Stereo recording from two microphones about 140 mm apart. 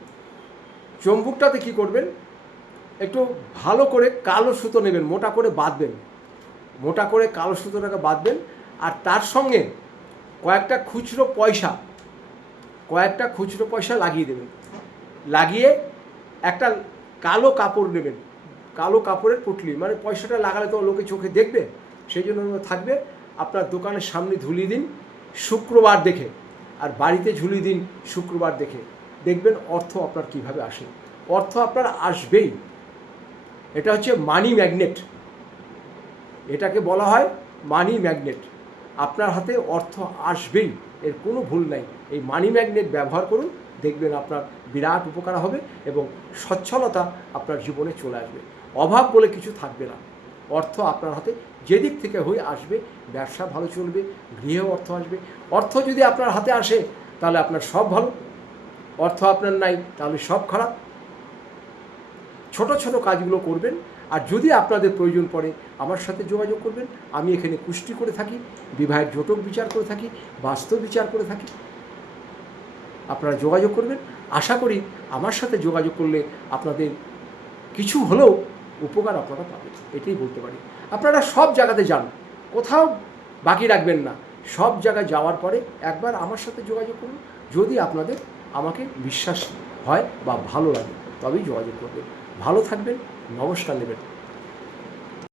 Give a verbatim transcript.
চুম্বকটাতে কি করবেন, একটু ভালো করে কালো সুতো নেবেন, মোটা করে বাঁধবেন, মোটা করে কালো সুতোটাকে বাঁধবেন। আর তার সঙ্গে কয়েকটা খুচরো পয়সা কয়েকটা খুচরো পয়সা লাগিয়ে দেবেন। লাগিয়ে একটা কালো কাপড় নেবেন, কালো কাপড়ের পুটলি, মানে পয়সাটা লাগালে তো লোকে চোখে দেখবে, সেই জন্য থাকবে। আপনার দোকানের সামনে ঝুলিয়ে দিন শুক্রবার দেখে, আর বাড়িতে ঝুলিয়ে দিন শুক্রবার দেখে। দেখবেন অর্থ আপনার কিভাবে আসে। অর্থ আপনার আসবেই। এটা হচ্ছে মানি ম্যাগনেট, এটাকে বলা হয় মানি ম্যাগনেট। আপনার হাতে অর্থ আসবেই, এর কোনো ভুল নাই। এই মানি ম্যাগনেট ব্যবহার করুন, দেখবেন আপনার বিরাট উপকার হবে এবং সচ্ছলতা আপনার জীবনে চলে আসবে। অভাব বলে কিছু থাকবে না। অর্থ আপনার হাতে যেদিক থেকে হয়ে আসবে, ব্যবসা ভালো চলবে, গৃহে অর্থ আসবে। অর্থ যদি আপনার হাতে আসে তাহলে আপনার সব ভালো, অর্থ আপনার নাই তাহলে সব খারাপ। ছোট ছোট কাজগুলো করবেন। আর যদি আপনাদের প্রয়োজন পড়ে আমার সাথে যোগাযোগ করবেন। আমি এখানে কুষ্টি করে থাকি, বিবাহের জটক বিচার করে থাকি, বাস্তব বিচার করে থাকি। আপনারা যোগাযোগ করবেন। আশা করি আমার সাথে যোগাযোগ করলে আপনাদের কিছু হলেও উপকার আপনারা পাবেন, এটাই বলতে পারি। আপনারা সব জায়গাতে যান, কোথাও বাকি রাখবেন না। সব জায়গায় যাওয়ার পরে একবার আমার সাথে যোগাযোগ করুন। যদি আপনাদের আমাকে বিশ্বাস হয় বা ভালো লাগে তবেই যোগাযোগ করবেন। ভালো থাকবেন, নমস্কার নেবেন।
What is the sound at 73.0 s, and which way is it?
A man's voice, 15° left (ahead or behind).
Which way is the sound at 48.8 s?
15° left (ahead or behind).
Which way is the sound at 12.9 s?
10° left (ahead or behind).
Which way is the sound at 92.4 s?
15° left (ahead or behind).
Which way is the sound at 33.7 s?
15° left (ahead or behind).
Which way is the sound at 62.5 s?
15° left (ahead or behind).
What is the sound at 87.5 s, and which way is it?
A man's voice, 15° left (ahead or behind).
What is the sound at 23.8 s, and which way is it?
A man's voice, 10° left (ahead or behind).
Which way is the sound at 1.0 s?
15° left (ahead or behind).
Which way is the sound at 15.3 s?
15° left (ahead or behind).